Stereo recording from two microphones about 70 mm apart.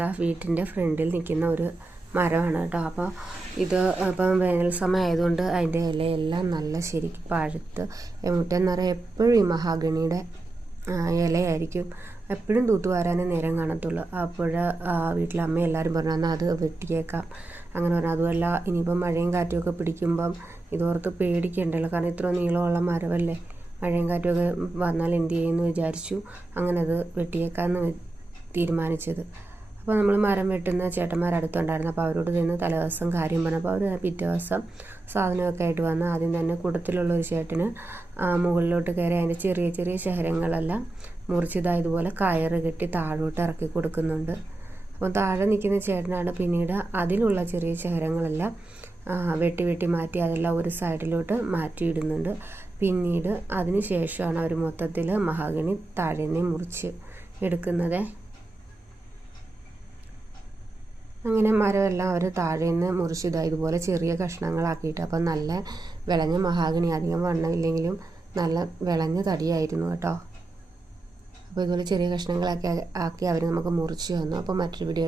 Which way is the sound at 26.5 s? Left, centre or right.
Right.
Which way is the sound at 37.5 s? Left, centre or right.
Right.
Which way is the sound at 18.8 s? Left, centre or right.
Right.